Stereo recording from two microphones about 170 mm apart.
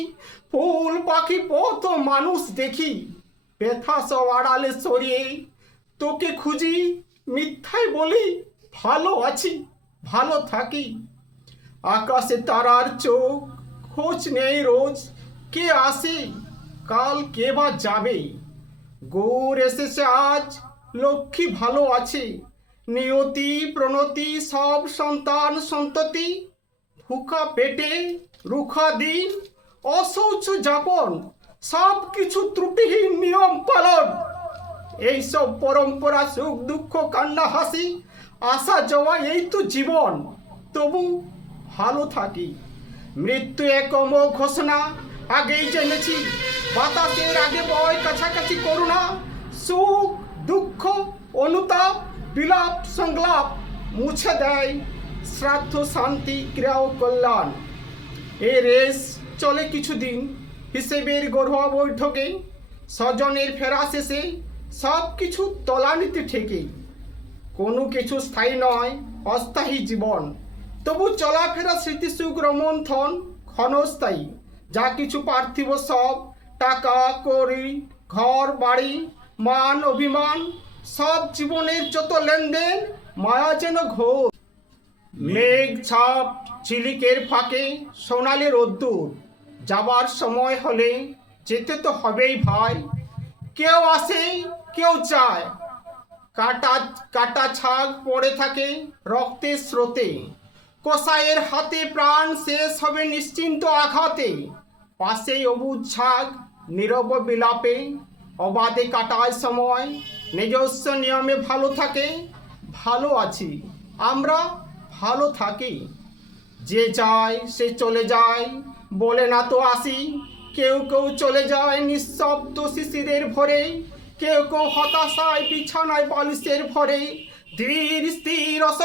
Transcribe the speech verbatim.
ফুল পাখি পথ মানুষ দেখি, ব্যথা সব আড়ালে সরিয়ে তোকে খুঁজি, মিথ্যায় বলি ভালো আছি ভালো থাকি। আকাশে তারার চোখ খোঁজ নেই রোজ, কে আসে কাল কে বা যাবে। গৌর এসেছে আজ লক্ষ্মী ভালো আছে, নিয়তি প্রণতি সব সন্তান সন্ততি। ভুকা পেটে রুখা দিন অশৌচ যাপন, সব কিছু ত্রুটিহীন নিয়ম পালন। এইসব পরম্পরা সুখ দুঃখ কান্না হাসি, আসা যাওয়া এই তো জীবন, তবু ভালো থাকি। মৃত্যু এক অমোঘ ঘোষণা আগেই জেনেছি, বাতাসের আগে বয় কাছাকাছি করুণা। সুখ দুঃখ অনুতাপ বিলাপ সংলাপ মুছে দেয় শ্রাদ্ধ শান্তি ক্রিয়া ও কল্যাণ। এ রেস চলে কিছুদিন হিসেবের গর্ভ বৈঠকে, স্বজনের ফেরা শেষে সব কিছু তলানিতে ঠেকে। কোনো কিছু স্থায়ী নয় অস্থায়ী জীবন, তবু চলাফেরা স্মৃতি সুখ রোমন্থন ক্ষণস্থায়ী। যা কিছু পার্থিব সব টাকা কড়ি ঘর বাড়ি মান অভিমান, সব জীবনের যত লেনদেন মায়া যেন ঘোর। মেঘ ছাপ ঝিলিকের ফাঁকে সোনালি রোদ্দুর, যাবার সময় হলে যেতে তো হবেই ভাই। কেউ আসে কেউ চায়, কাটা কাটা ছাগ পড়ে থাকে রক্তের স্রোতে। কসাইয়ের হাতে প্রাণ শেষ হবে নিশ্চিন্ত আঘাতে। পাশেই অবুঝ ছাগ নীরব বিলাপে, অবাধে কাটায় সময় নিজস্ব নিয়মে ভালো থাকে। ভালো আছি আমরা ভালো থাকি। যে যায় সে চলে যায় বলে না তো আসি, কেউ কেউ চলে যায় নিঃশব্দ শিশিরের ভরে। কেউ কেউ হতাশায় বিছানায় বালিশের ভরে। ধীর স্থির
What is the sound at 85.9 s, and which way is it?
Speech, 15° left (ahead or behind).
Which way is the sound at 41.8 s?
15° left (ahead or behind).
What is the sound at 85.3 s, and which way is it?
Speech, 15° left (ahead or behind).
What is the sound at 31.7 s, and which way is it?
Speech, 15° left (ahead or behind).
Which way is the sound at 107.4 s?
15° left (ahead or behind).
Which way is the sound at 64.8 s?
15° left (ahead or behind).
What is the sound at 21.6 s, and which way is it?
Speech, 15° left (ahead or behind).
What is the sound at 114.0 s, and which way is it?
Speech, 15° left (ahead or behind).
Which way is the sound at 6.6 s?
15° left (ahead or behind).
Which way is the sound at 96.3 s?
15° left (ahead or behind).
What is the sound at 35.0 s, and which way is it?
Speech, 15° left (ahead or behind).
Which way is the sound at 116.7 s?
20° left (ahead or behind).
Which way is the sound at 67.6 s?
15° left (ahead or behind).